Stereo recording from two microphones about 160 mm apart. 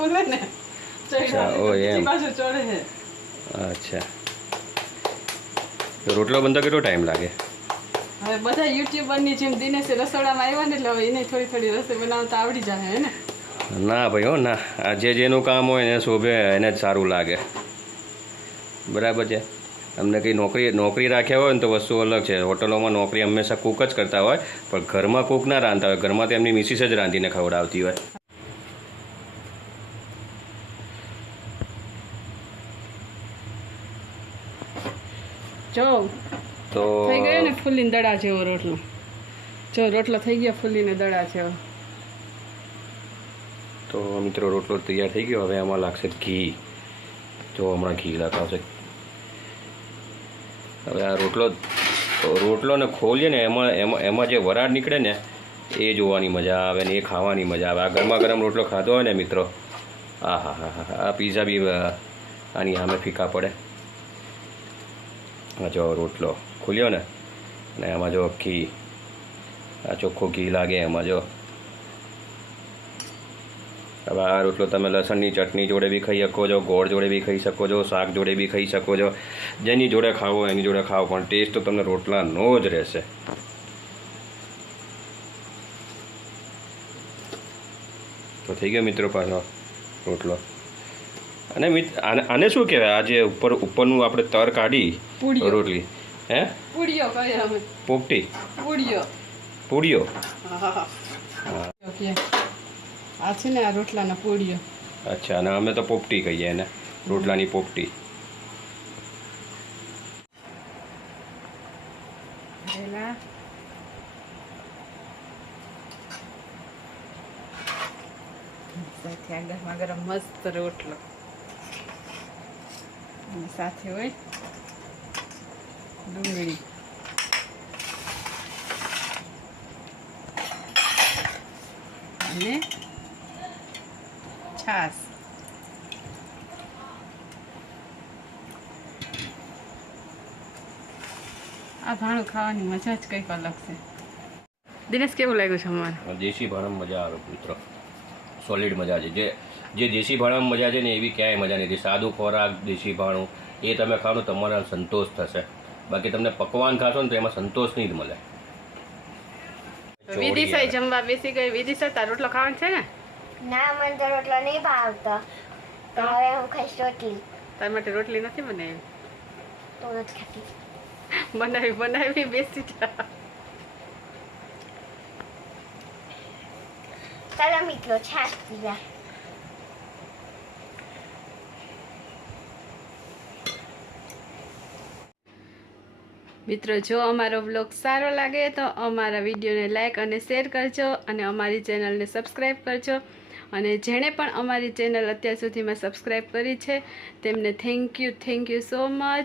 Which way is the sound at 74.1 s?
10° right (ahead or behind).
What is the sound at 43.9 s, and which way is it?
Speech, 10° left (ahead or behind).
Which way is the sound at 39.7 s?
85° right.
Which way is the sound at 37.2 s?
90° right.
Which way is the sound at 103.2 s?
50° right (ahead or behind).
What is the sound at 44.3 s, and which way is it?
Speech, 5° right (ahead or behind).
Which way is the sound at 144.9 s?
10° right (ahead or behind).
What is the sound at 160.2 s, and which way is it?
A woman's voice, centre (ahead or behind).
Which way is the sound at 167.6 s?
5° right (ahead or behind).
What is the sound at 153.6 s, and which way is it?
Speech, 35° right (ahead or behind).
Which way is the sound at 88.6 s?
Centre (ahead or behind).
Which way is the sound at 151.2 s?
40° right (ahead or behind).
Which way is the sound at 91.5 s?
Centre (ahead or behind).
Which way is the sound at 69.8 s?
5° right (ahead or behind).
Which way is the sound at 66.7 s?
10° right (ahead or behind).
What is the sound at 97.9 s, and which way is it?
Speech, centre (ahead or behind).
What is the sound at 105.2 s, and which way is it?
Speech, centre (ahead or behind).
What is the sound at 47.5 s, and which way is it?
Speech, 10° right (ahead or behind).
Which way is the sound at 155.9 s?
40° right (ahead or behind).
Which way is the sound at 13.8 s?
5° right (ahead or behind).